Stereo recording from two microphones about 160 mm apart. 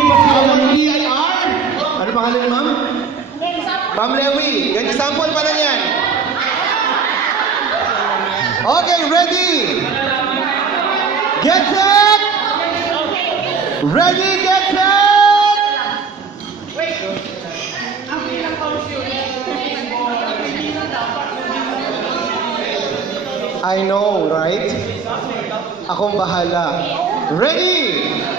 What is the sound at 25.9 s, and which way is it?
A man's voice, 25° left (ahead or behind).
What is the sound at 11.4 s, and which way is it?
Speech, 20° left (ahead or behind).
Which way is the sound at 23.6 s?
25° left (ahead or behind).